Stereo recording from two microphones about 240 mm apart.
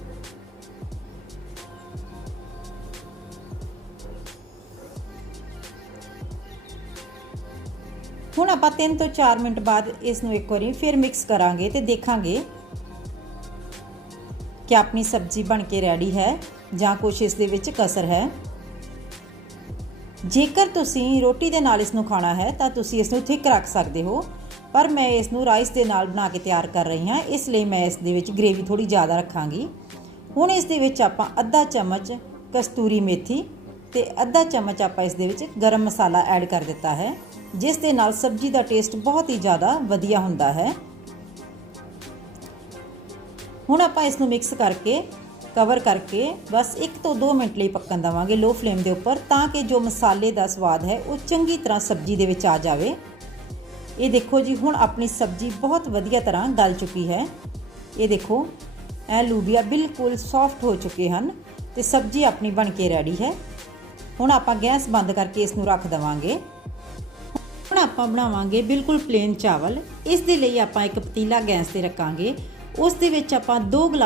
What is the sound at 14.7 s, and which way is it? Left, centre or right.
Speech, right.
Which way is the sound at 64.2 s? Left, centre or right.
Right.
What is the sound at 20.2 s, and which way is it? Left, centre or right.
A woman's voice, right.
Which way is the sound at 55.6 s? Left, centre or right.
Right.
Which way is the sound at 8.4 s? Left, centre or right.
Right.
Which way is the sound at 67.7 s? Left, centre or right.
Right.